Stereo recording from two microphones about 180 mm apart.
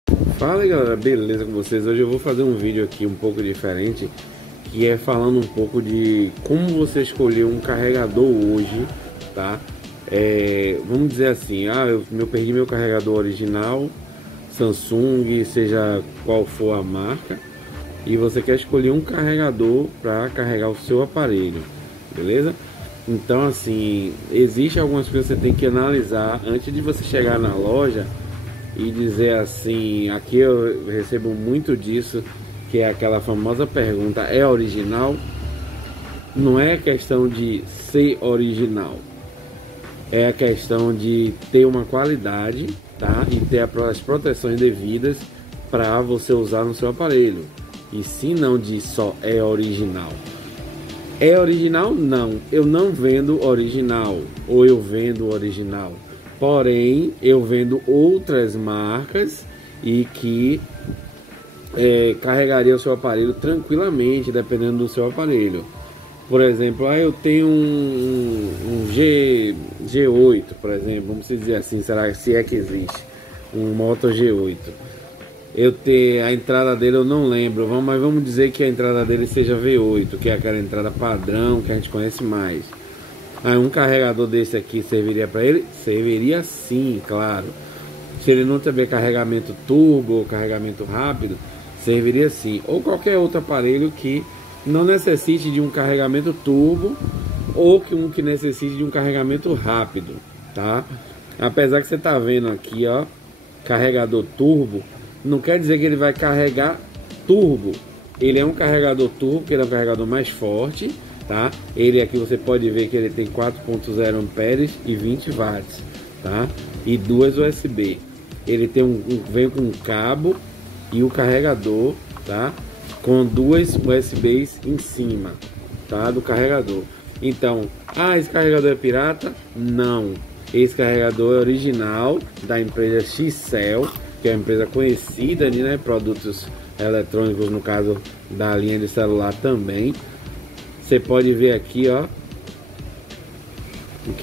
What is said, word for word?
Fala galera, beleza com vocês? Hoje eu vou fazer um vídeo aqui um pouco diferente, que é falando um pouco de como você escolher um carregador hoje, tá? É, vamos dizer assim, ah, eu, eu perdi meu carregador original, Samsung, seja qual for a marca, e você quer escolher um carregador para carregar o seu aparelho, beleza? Então assim, existe algumas coisas que você tem que analisar antes de você chegar na loja e dizer assim, aqui eu recebo muito disso, que é aquela famosa pergunta, é original? Não é questão de ser original, é a questão de ter uma qualidade, tá? E ter as proteções devidas para você usar no seu aparelho, e sim não de só é original. É original? Não, eu não vendo original, ou eu vendo original. Porém, eu vendo outras marcas e que é, carregaria o seu aparelho tranquilamente, dependendo do seu aparelho. Por exemplo, ah, eu tenho um, um G, G oito, por exemplo, vamos dizer assim, será se é que existe um Moto G oito. Eu ter a entrada dele, eu não lembro, vamos, mas vamos dizer que a entrada dele seja V oito, que é aquela entrada padrão que a gente conhece mais. Ah, um carregador desse aqui serviria para ele? Serviria sim, claro. Se ele não tiver carregamento turbo ou carregamento rápido, serviria sim. Ou qualquer outro aparelho que não necessite de um carregamento turbo ou que um que necessite de um carregamento rápido, tá? Apesar que você tá vendo aqui, ó, carregador turbo, não quer dizer que ele vai carregar turbo. Ele é um carregador turbo, que ele é um carregador mais forte, tá? Ele aqui você pode ver que ele tem quatro ponto zero amperes e vinte watts, tá? E duas U S B. Ele tem um, um vem com um cabo e o carregador, tá? Com duas U S Bs em cima, tá? Do carregador. Então, ah, esse carregador é pirata? Não. Esse carregador é original da empresa X-Cell, que é uma empresa conhecida de, né, produtos eletrônicos, no caso da linha de celular também. Você pode ver aqui, ó,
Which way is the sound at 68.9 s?
30° right (ahead or behind).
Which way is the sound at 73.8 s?
25° right (ahead or behind).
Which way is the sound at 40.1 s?
30° right (ahead or behind).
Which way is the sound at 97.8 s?
30° right (ahead or behind).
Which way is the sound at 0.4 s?
25° right (ahead or behind).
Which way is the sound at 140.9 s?
30° right (ahead or behind).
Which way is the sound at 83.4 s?
30° right (ahead or behind).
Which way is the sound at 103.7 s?
25° right (ahead or behind).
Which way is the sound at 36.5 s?
30° right (ahead or behind).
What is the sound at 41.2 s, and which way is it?
Speech, 30° right (ahead or behind).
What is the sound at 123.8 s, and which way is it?
Speech, 25° right (ahead or behind).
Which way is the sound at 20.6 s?
25° right (ahead or behind).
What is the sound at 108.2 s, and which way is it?
Speech, 30° right (ahead or behind).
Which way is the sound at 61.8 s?
30° right (ahead or behind).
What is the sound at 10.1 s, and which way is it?
Speech, 30° right (ahead or behind).